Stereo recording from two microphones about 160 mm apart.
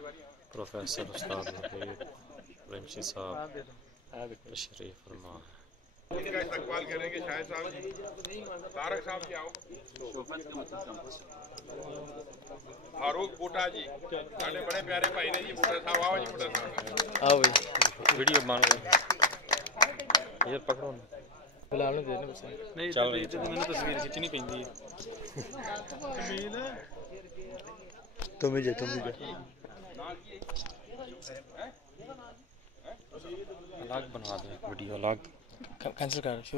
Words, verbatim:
Professor उस्ताद वहीद प्रेमसी साहब तशरीफ फरमा है। इस्तकबाल करेंगे शाहिद साहब, तारक साहब क्या हो, फारूक बूटा जी साढ़े बड़े प्यारे भाई ने जी, बूटा साहब आओ जी, बूटा साहब आओ भाई, वीडियो बन रही ये पकड़ो ना फिलहाल नहीं देने बस नहीं चल रही तो मैंने तस्वीर खींचनी पैंदी है तुम ही जा तुम ही जा अलग बना दे वीडियो अलग कैंसिल कर।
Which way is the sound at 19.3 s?
15° left (ahead or behind).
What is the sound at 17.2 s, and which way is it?
Speech, 35° left (ahead or behind).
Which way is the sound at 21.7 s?
50° left (ahead or behind).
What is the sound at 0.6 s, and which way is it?
Speech, 5° right (ahead or behind).